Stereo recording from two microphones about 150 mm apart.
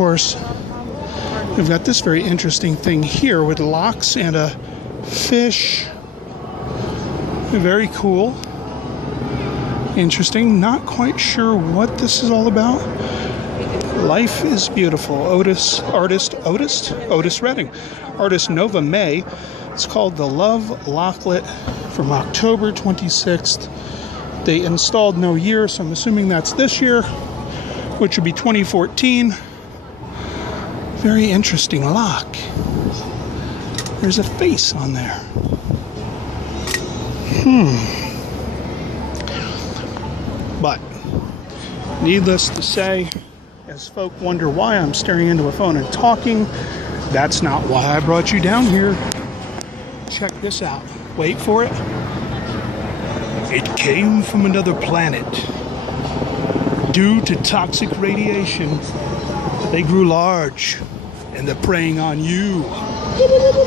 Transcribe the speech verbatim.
course, we've got this very interesting thing here with locks and a fish. Very cool. Interesting. Not quite sure what this is all about. Life is beautiful. Otis, artist, Otis? Otis Redding. Artist Nova May. It's called The Love Locklet from October twenty-sixth. They installed no year, so I'm assuming that's this year, which would be twenty fourteen. Very interesting lock. There's a face on there. Hmm. But, needless to say, as folk wonder why I'm staring into a phone and talking, that's not why I brought you down here. Check this out. Wait for it. It came from another planet. Due to toxic radiation, they grew large, and they're preying on you.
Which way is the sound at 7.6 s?
60° left (ahead or behind).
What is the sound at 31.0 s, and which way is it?
Speech, 50° left (ahead or behind).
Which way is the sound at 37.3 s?
45° left (ahead or behind).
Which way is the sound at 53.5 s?
65° left (ahead or behind).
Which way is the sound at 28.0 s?
60° left (ahead or behind).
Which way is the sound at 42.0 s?
65° left (ahead or behind).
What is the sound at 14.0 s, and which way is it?
Speech, 40° left (ahead or behind).